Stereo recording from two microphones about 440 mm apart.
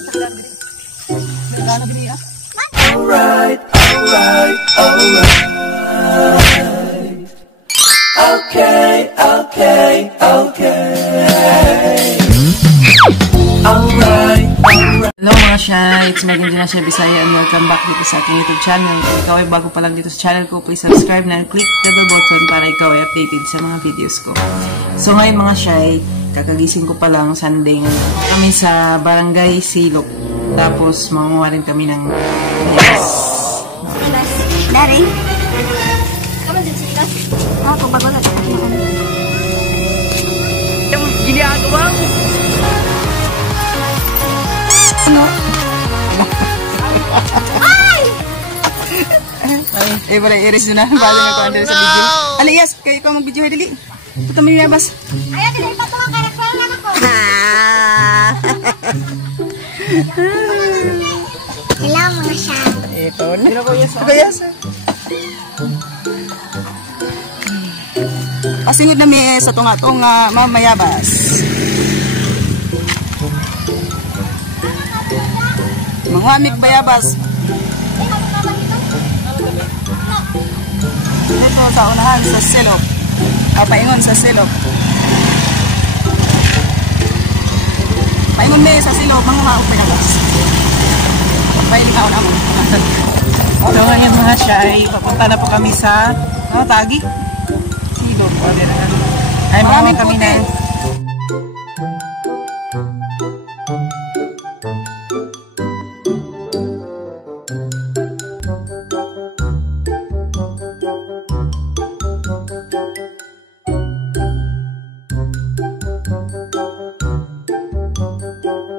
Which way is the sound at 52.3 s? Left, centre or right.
Right.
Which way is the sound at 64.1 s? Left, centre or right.
Right.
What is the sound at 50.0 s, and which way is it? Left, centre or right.
Speech, right.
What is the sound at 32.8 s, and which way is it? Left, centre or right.
Music, centre.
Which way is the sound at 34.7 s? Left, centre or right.
Right.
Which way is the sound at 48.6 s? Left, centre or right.
Right.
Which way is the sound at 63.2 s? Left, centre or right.
Right.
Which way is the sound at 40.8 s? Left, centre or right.
Centre.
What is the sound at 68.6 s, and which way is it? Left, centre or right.
Speech, right.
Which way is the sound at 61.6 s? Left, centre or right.
Right.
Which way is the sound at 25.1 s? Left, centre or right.
Right.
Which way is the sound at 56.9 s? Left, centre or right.
Right.